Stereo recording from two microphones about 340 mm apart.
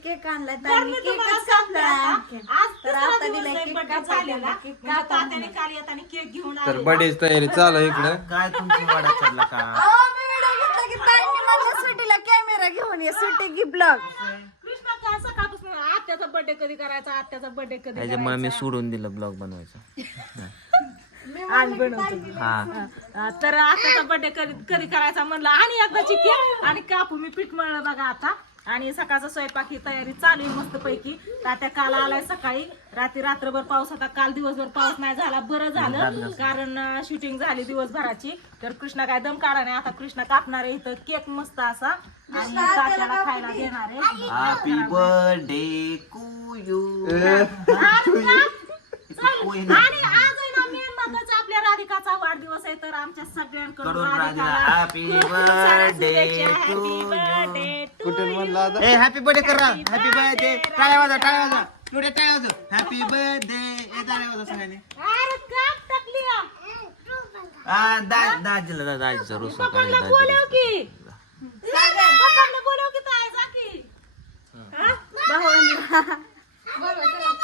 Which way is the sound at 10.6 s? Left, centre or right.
Right.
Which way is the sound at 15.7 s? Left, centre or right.
Right.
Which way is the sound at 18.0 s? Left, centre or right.
Centre.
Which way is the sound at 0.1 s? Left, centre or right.
Centre.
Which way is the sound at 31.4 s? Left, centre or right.
Centre.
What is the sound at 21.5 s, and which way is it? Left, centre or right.
A woman's voice, centre.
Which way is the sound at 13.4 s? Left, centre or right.
Centre.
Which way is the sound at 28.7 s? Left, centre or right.
Centre.